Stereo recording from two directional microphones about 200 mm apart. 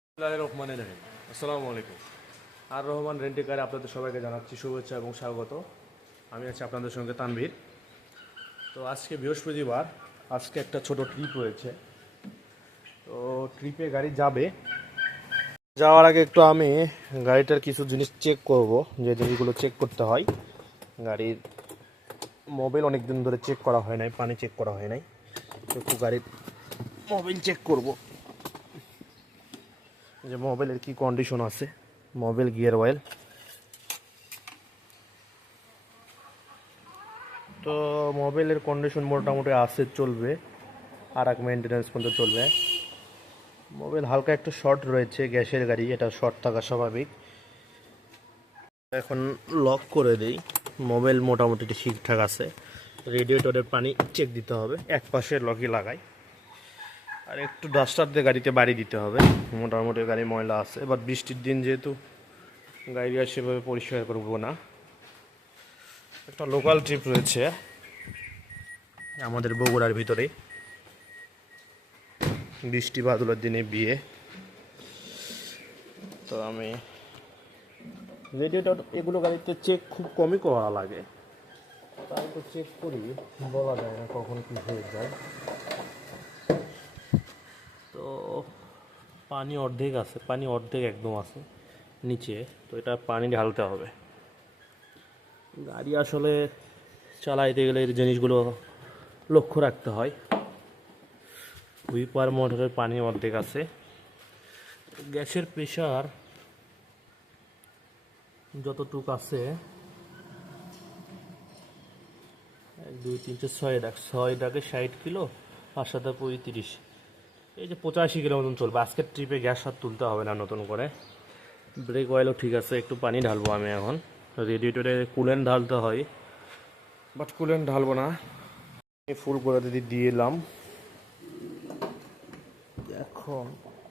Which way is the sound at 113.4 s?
10° right (ahead or behind).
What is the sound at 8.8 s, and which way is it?
Speech, 5° left (ahead or behind).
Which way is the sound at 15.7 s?
15° right (ahead or behind).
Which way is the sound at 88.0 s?
Centre (ahead or behind).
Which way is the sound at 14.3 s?
Centre (ahead or behind).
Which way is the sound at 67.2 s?
5° right (ahead or behind).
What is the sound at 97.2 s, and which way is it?
Speech, centre (ahead or behind).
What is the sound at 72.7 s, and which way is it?
Speech, 15° right (ahead or behind).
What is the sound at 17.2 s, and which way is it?
Speech, 5° right (ahead or behind).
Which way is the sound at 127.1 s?
Centre (ahead or behind).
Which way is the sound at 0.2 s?
5° left (ahead or behind).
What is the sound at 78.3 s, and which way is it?
Speech, 20° left (ahead or behind).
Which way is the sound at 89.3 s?
Centre (ahead or behind).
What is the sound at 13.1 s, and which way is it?
Speech, 15° left (ahead or behind).